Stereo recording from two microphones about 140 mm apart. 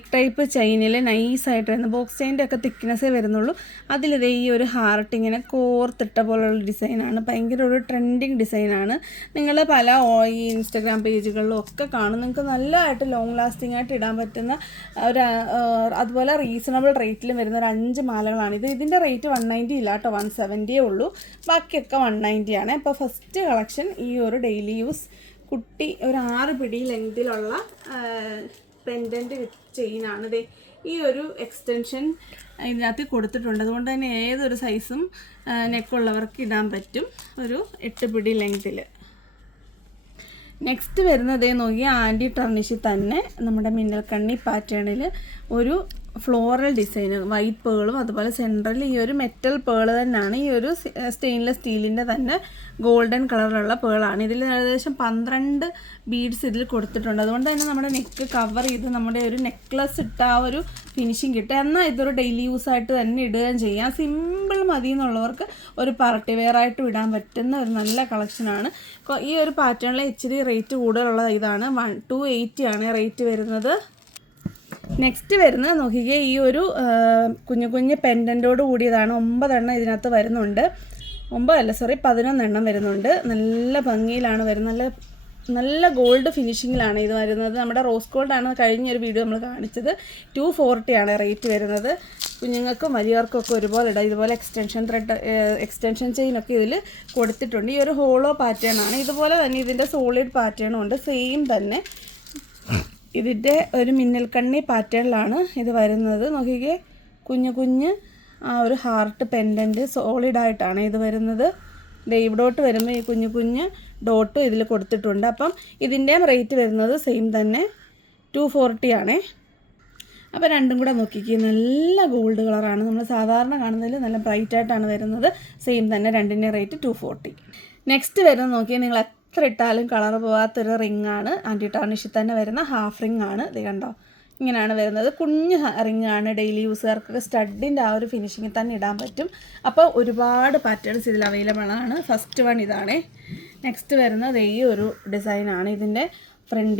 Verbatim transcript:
Type ചെയിനിൽ നൈസായിട്ട് വരുന്ന box ചെയിൻ്റെ ഒക്കെ തിക്നെസ്സേ വരുന്നുള്ളൂ. അതിലിത് ഈ ഒരു ഹാർട്ട് ഇങ്ങനെ കോർത്തിട്ട പോലുള്ള ഡിസൈനാണ്. ഭയങ്കര ഒരു ട്രെൻഡിങ് ഡിസൈനാണ്. നിങ്ങൾ പല ഈ ഇൻസ്റ്റഗ്രാം പേജുകളിലും ഒക്കെ കാണും. നിങ്ങൾക്ക് നല്ലതായിട്ട് ലോങ് ലാസ്റ്റിംഗ് ആയിട്ട് ഇടാൻ പറ്റുന്ന ഒരു അതുപോലെ റീസണബിൾ റേറ്റിലും വരുന്ന ഒരു അഞ്ച് മാലകളാണ് ഇത്. ഇതിൻ്റെ റേറ്റ് വൺ നയൻറ്റി ഇല്ല കേട്ടോ, വൺ സെവൻറ്റിയേ ഉള്ളൂ. ബാക്കിയൊക്കെ വൺ നയൻറ്റി ആണ്. അപ്പോൾ ഫസ്റ്റ് കളക്ഷൻ ഈ ഒരു ഡെയിലി യൂസ് കുട്ടി ഒരു ആറ് പിടി ലെങ്തിലുള്ള പെൻഡൻറ്റ് വിത്ത് ചെയിനാണ്. ദേ ഈ ഒരു എക്സ്റ്റൻഷൻ ഇതിനകത്ത് കൊടുത്തിട്ടുണ്ട്. അതുകൊണ്ട് തന്നെ ഏതൊരു സൈസും നെക്കുള്ളവർക്ക് ഇടാൻ പറ്റും, ഒരു എട്ട് പിടി ലെങ്തിൽ. നെക്സ്റ്റ് വരുന്നത് നോക്കി ആൻറ്റി ടർണിഷിൽ തന്നെ നമ്മുടെ മിന്നൽ കണ്ണി പാറ്റേണിൽ ഒരു ഫ്ലോറൽ ഡിസൈൻ, വൈറ്റ് പേളും അതുപോലെ സെൻട്രൽ ഈ ഒരു മെറ്റൽ പേള് തന്നെയാണ്. ഈ ഒരു സ്റ്റെയിൻലെസ് സ്റ്റീലിൻ്റെ തന്നെ ഗോൾഡൻ കളറിലുള്ള പേളാണ്. ഇതിൽ ഏകദേശം പന്ത്രണ്ട് ബീഡ്സ് ഇതിൽ കൊടുത്തിട്ടുണ്ട്. അതുകൊണ്ട് തന്നെ നമ്മുടെ നെക്ക് കവർ ചെയ്ത് നമ്മുടെ ഒരു നെക്ലസ് ഇട്ട ആ ഒരു ഫിനിഷിങ് കിട്ടുക. എന്നാൽ ഇതൊരു ഡെയിലി യൂസായിട്ട് തന്നെ ഇടുകയും ചെയ്യാം. സിമ്പിൾ മതി എന്നുള്ളവർക്ക് ഒരു പാർട്ടി വെയർ ആയിട്ട് ഇടാൻ പറ്റുന്ന ഒരു നല്ല കളക്ഷനാണ്. ഈ ഒരു പാറ്റേണിൽ ഇച്ചിരി റേറ്റ് കൂടുതലുള്ള ഇതാണ്. വൺ ടു എയ്റ്റി ആണ് റേറ്റ് വരുന്നത്. നെക്സ്റ്റ് വരുന്നത് നോക്കിക്കേ, ഈ ഒരു കുഞ്ഞു കുഞ്ഞ് പെൻഡൻറ്റോട് കൂടിയതാണ്. ഒമ്പതെണ്ണം ഇതിനകത്ത് വരുന്നുണ്ട്. ഒമ്പതല്ല സോറി പതിനൊന്നെണ്ണം വരുന്നുണ്ട്. നല്ല ഭംഗിയിലാണ് വരുന്നത്. നല്ല നല്ല ഗോൾഡ് ഫിനിഷിങ്ങിലാണ് ഇത് വരുന്നത്. നമ്മുടെ റോസ് ഗോൾഡാണ് കഴിഞ്ഞൊരു വീഡിയോ നമ്മൾ കാണിച്ചത്. ടു ഫോർട്ടിയാണ് റേറ്റ് വരുന്നത്. കുഞ്ഞുങ്ങൾക്കും വലിയവർക്കും ഒക്കെ ഒരുപോലെ ഇടാം. ഇതുപോലെ എക്സ്റ്റൻഷൻ ത്രെഡ് എക്സ്റ്റൻഷൻ ചെയിനൊക്കെ ഇതിൽ കൊടുത്തിട്ടുണ്ട്. ഈ ഒരു ഹോളോ പാറ്റേൺ ആണ്. ഇതുപോലെ തന്നെ ഇതിൻ്റെ സോളിഡ് പാറ്റേണും ഉണ്ട്. സെയിം തന്നെ ഇതിൻ്റെ ഒരു മിന്നൽ കണ്ണി പാറ്റേണിലാണ് ഇത് വരുന്നത്. നോക്കിക്കേ, കുഞ്ഞു കുഞ്ഞ് ആ ഒരു ഹാർട്ട് പെൻഡൻറ്റ് സോളിഡായിട്ടാണ് ഇത് വരുന്നത്. ഇവിടോട്ട് വരുമ്പോൾ ഈ കുഞ്ഞു കുഞ്ഞ് ഡോട്ടും ഇതിൽ കൊടുത്തിട്ടുണ്ട്. അപ്പം ഇതിൻ്റെയും റേറ്റ് വരുന്നത് സെയിം തന്നെ, ടു ഫോർട്ടി ആണേ. അപ്പോൾ രണ്ടും കൂടെ നോക്കിക്കേ, നല്ല ഗോൾഡ് കളറാണ്. നമ്മൾ സാധാരണ കാണുന്നതിൽ നല്ല ബ്രൈറ്റായിട്ടാണ് വരുന്നത്. സെയിം തന്നെ, രണ്ടിൻ്റെ റേറ്റ് ടു ഫോർട്ടി. നെക്സ്റ്റ് വരുന്നത് നോക്കിയാൽ നിങ്ങൾ എത്ര ഇട്ടാലും കളർ പോകാത്തൊരു റിങ്ങാണ്. ആൻറ്റി ടാർണിഷിൽ തന്നെ വരുന്ന ഹാഫ് റിങ് ആണ്. ഇത് കണ്ടോ, ഇങ്ങനെയാണ് വരുന്നത്. കുഞ്ഞ് റിങ്ങാണ്. ഡെയിലി യൂസുകാർക്കൊക്കെ സ്റ്റഡിൻ്റെ ആ ഒരു ഫിനിഷിങ്ങിൽ തന്നെ ഇടാൻ പറ്റും. അപ്പോൾ ഒരുപാട് പാറ്റേൺസ് ഇതിൽ അവൈലബിൾ ആണ്. First one ഇതാണേ. നെക്സ്റ്റ് വരുന്നത് ഈ ഒരു ഡിസൈനാണ്. ഇതിൻ്റെ ഫ്രണ്ട്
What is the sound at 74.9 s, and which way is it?
A woman's voice, 25° left (ahead or behind).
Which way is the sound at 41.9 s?
50° left (ahead or behind).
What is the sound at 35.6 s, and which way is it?
Speech, 90° left.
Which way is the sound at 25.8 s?
75° left (ahead or behind).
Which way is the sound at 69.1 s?
35° left (ahead or behind).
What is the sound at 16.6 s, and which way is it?
A woman's voice, 45° left (ahead or behind).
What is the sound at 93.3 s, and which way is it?
Speech, 35° left (ahead or behind).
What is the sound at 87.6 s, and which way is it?
Speech, 40° left (ahead or behind).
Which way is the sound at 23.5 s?
60° left (ahead or behind).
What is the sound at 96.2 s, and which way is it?
Speech, 35° left (ahead or behind).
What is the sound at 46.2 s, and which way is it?
A woman's voice, 40° left (ahead or behind).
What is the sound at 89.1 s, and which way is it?
Speech, 35° left (ahead or behind).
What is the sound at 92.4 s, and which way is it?
Speech, 15° left (ahead or behind).